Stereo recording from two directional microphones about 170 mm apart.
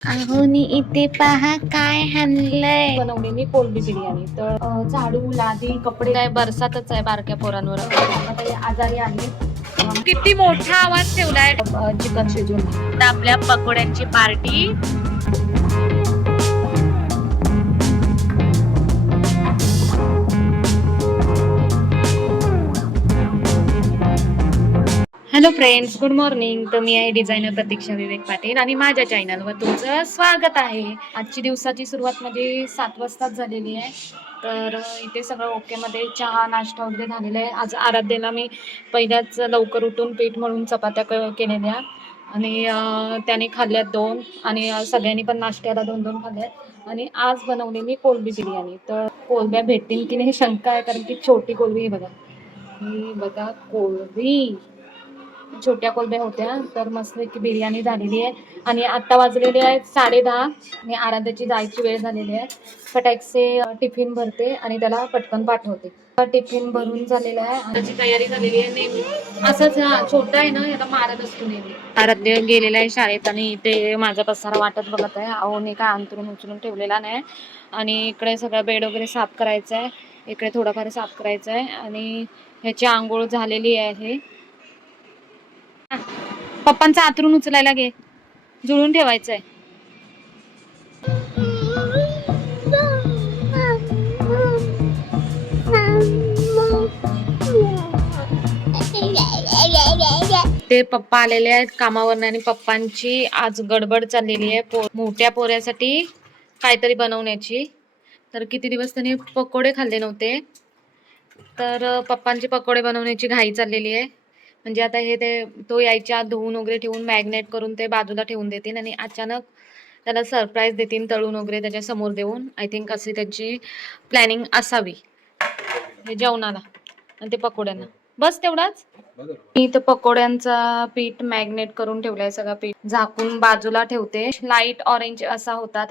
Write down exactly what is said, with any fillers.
आहोनी इथे पहा काय आणलंय. बनवली मी कोलबी बिर्याणी. तर झाडू लादी कपडे काय बरसातच आहे बारक्या पोरांवर. आजारी आहे. किती मोठा आवाज ठेवलाय. चिकन शिजवून आपल्या पकोड्यांची party. Hello friends, good morning. तर मी आहे डिझायनर प्रतीक्षा विवेक पाटील आणि माझ्या चॅनलवर तुमचं स्वागत आहे. आजची दिवसाची सुरुवात म्हणजे सात वाजताच झालेली आहे. तर इथे सगळं ओकेमध्ये चहा नाश्ता वगैरे झालेला आहे. आज आराध्याला मी पहिल्याच लवकर उठून पीठ मळून चपात्या केलेल्या आणि त्याने खाल्ल्यात दोन आणि सगळ्यांनी पण नाश्त्याला दोन दोन खाल्ल्यात. आणि आज बनवली मी कोलबी बिर्याणी. तर कोलब्या भेटतील की नाही शंका आहे, कारण की छोटी कोलबी बघा ही बघा कोलबी छोट्या कोलब्या होत्या. तर मस्त की बिर्याणी झालेली आहे. आणि आता वाजलेले आहेत साडे दहा आणि आराध्याची जायची वेळ झालेली आहे. फटाकसे टिफिन भरते आणि त्याला पटकन पाठवते. टिफिन भरून झालेला आहे. त्याची तयारी झालेली आहे. नेहमी असंच छोटा आहे ना, याला मारत असतो नेहमी. आराध्य गेलेला आहे शाळेत आणि ते माझा पसारा वाटत बघत आहे. आहोने काय अंतरून उचलून ठेवलेला नाही. आणि इकडे सगळं बेड वगैरे साफ करायचं आहे. इकडे थोडंफार साफ करायचं आहे. आणि ह्याची आंघोळ झालेली आहे. पप्पांचा आतरून उचलायला घे, जुळून ठेवायचंय. ते पप्पा आलेले आहेत कामावरनं आणि पप्पांची आज गडबड चाललेली आहे पो मोठ्या पोऱ्यासाठी काहीतरी बनवण्याची. तर किती दिवस त्यांनी पकोडे खाल्ले नव्हते, तर पप्पांचे पकोडे बनवण्याची घाई चाललेली आहे. म्हणजे आता हे ते तो यायच्या धुवून वगैरे ठेवून मॅग्नेट करून ते बाजूला ठेवून देतील आणि अचानक त्याला सरप्राईज देतील तळून वगैरे त्याच्या समोर देऊन. आय थिंक अशी त्यांची प्लॅनिंग असावी हे जेवणाला आणि ते पकोड्यांना. बस तेवढाच. इथं पकोड्यांचा पीठ मॅग्नेट करून ठेवलाय. सगळं पीठ झाकून बाजूला ठेवते. लाईट ऑरेंज असा होता.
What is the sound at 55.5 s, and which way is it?
A woman's voice, 5° right (ahead or behind).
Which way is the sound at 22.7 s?
Centre (ahead or behind).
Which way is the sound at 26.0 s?
15° left (ahead or behind).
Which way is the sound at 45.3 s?
10° right (ahead or behind).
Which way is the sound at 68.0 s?
35° right (ahead or behind).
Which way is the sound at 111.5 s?
5° left (ahead or behind).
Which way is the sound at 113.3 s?
10° left (ahead or behind).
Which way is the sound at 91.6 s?
Centre (ahead or behind).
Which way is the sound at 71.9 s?
5° left (ahead or behind).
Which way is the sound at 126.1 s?
10° left (ahead or behind).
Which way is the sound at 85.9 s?
10° left (ahead or behind).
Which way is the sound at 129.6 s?
5° right (ahead or behind).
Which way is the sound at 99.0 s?
10° left (ahead or behind).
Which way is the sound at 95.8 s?
5° right (ahead or behind).